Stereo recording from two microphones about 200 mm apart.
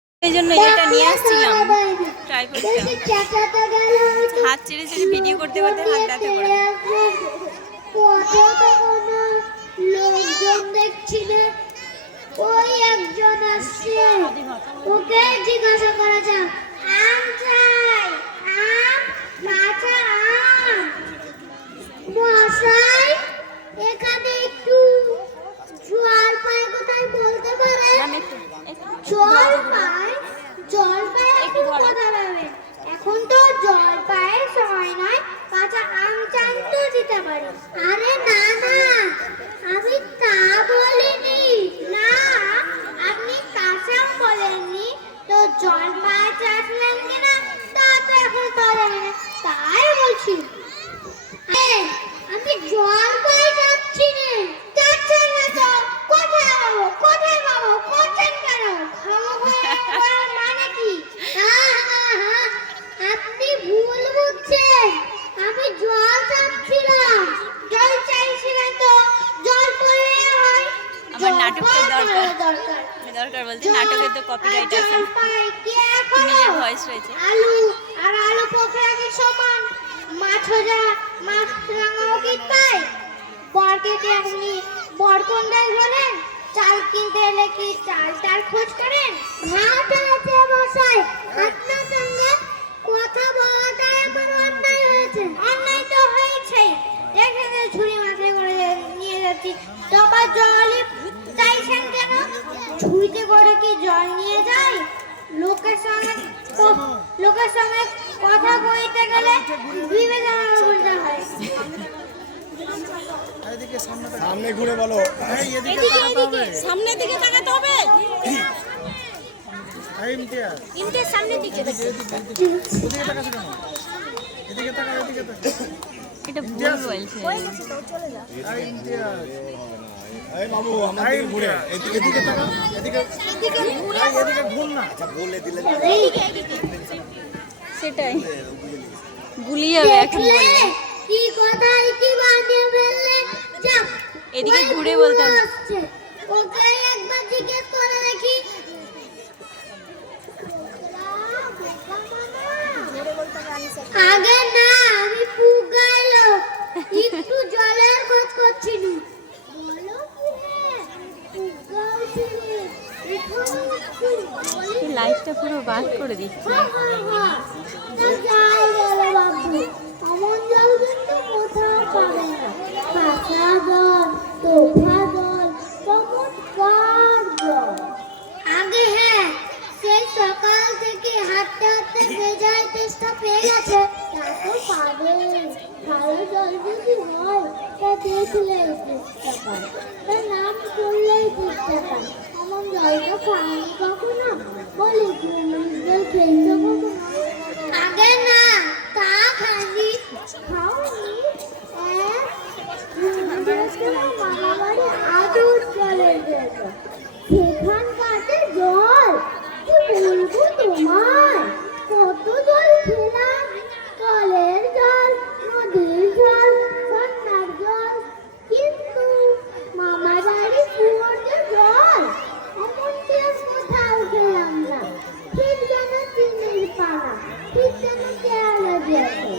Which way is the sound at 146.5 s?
50° right (ahead or behind).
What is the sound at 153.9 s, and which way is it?
Child singing, 50° right (ahead or behind).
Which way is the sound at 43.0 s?
55° right (ahead or behind).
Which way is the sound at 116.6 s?
30° left (ahead or behind).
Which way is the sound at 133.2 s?
15° left (ahead or behind).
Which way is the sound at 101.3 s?
55° right (ahead or behind).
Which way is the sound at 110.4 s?
55° right (ahead or behind).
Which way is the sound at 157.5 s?
50° right (ahead or behind).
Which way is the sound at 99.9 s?
50° right (ahead or behind).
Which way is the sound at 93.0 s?
55° right (ahead or behind).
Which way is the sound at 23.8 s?
50° right (ahead or behind).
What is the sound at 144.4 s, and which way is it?
A child's voice, centre (ahead or behind).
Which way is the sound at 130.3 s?
40° left (ahead or behind).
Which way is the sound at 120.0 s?
60° left (ahead or behind).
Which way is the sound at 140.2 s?
50° right (ahead or behind).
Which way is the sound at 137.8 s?
15° left (ahead or behind).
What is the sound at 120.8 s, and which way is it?
Speech, 60° right (ahead or behind).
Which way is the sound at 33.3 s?
50° right (ahead or behind).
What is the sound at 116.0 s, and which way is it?
Speech, 60° right (ahead or behind).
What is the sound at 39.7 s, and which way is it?
Children playing, 50° right (ahead or behind).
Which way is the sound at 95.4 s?
55° right (ahead or behind).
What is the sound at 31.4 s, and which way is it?
Children playing, 25° right (ahead or behind).